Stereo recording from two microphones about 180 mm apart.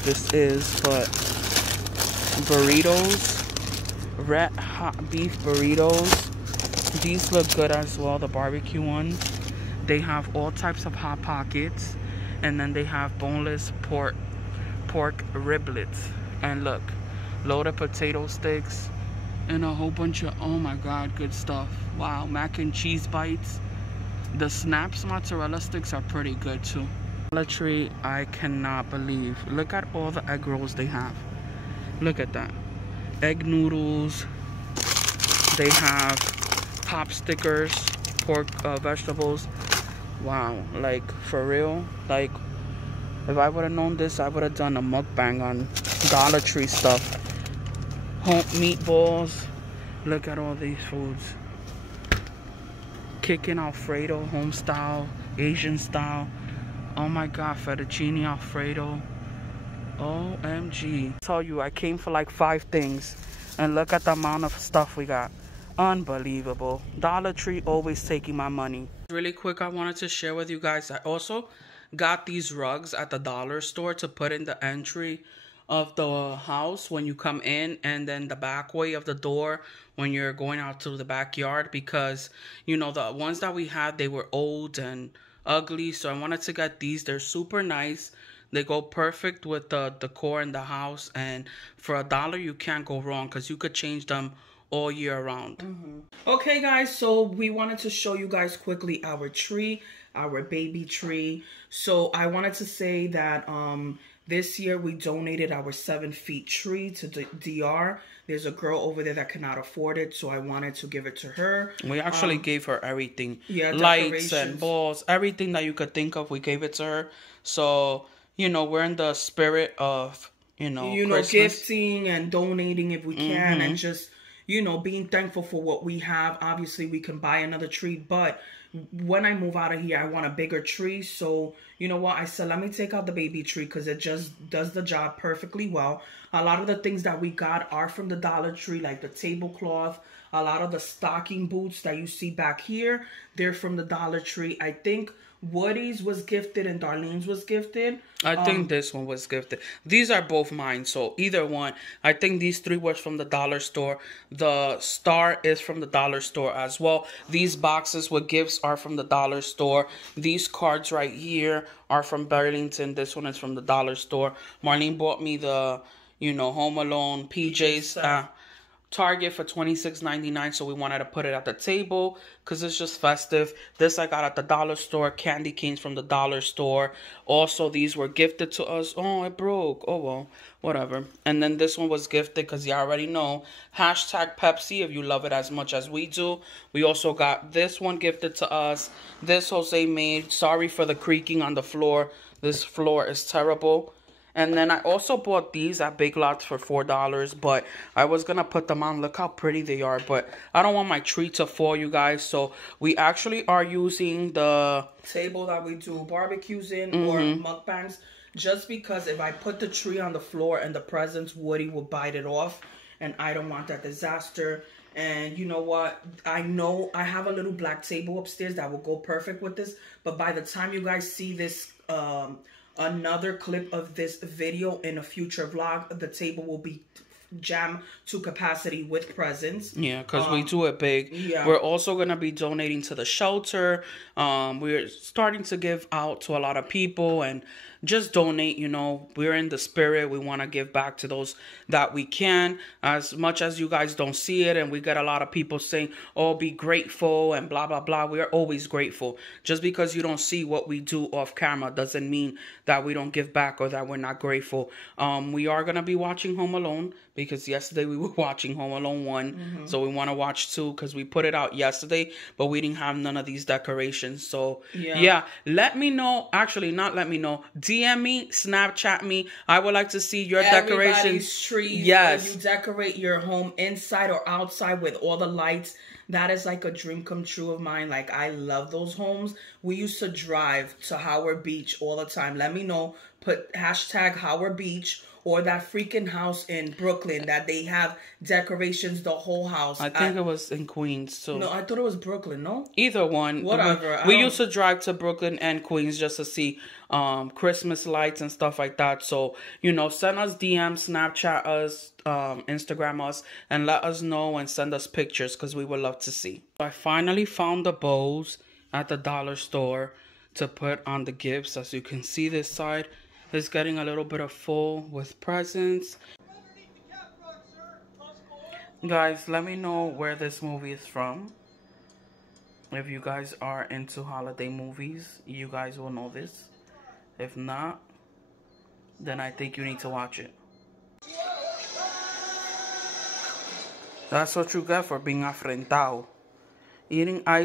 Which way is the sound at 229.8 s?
Centre (ahead or behind).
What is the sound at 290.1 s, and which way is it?
Speech, centre (ahead or behind).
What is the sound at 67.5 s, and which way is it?
Speech, 5° right (ahead or behind).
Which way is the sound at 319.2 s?
10° right (ahead or behind).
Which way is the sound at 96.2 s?
90° right.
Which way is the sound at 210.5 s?
80° right.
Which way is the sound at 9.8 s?
10° right (ahead or behind).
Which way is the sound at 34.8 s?
10° right (ahead or behind).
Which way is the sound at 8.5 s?
5° left (ahead or behind).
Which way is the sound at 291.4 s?
70° right (ahead or behind).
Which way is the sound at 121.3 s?
70° right (ahead or behind).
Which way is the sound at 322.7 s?
10° right (ahead or behind).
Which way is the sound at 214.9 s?
85° right.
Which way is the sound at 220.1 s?
70° right (ahead or behind).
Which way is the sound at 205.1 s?
80° right.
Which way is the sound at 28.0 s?
15° right (ahead or behind).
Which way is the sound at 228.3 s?
75° right (ahead or behind).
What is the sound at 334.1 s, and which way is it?
Speech, 10° right (ahead or behind).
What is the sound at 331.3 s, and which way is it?
Music, 10° right (ahead or behind).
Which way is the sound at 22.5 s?
Centre (ahead or behind).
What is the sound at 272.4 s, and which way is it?
Speech, 90° right.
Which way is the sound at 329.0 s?
10° right (ahead or behind).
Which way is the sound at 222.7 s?
75° right (ahead or behind).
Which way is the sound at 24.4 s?
Centre (ahead or behind).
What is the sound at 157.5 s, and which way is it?
Speech, centre (ahead or behind).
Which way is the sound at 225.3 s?
65° right (ahead or behind).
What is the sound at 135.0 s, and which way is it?
Speech, 70° right (ahead or behind).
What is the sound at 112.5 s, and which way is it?
Speech, centre (ahead or behind).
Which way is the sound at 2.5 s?
5° right (ahead or behind).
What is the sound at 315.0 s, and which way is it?
Speech, 20° right (ahead or behind).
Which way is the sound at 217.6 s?
70° right (ahead or behind).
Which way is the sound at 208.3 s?
80° right.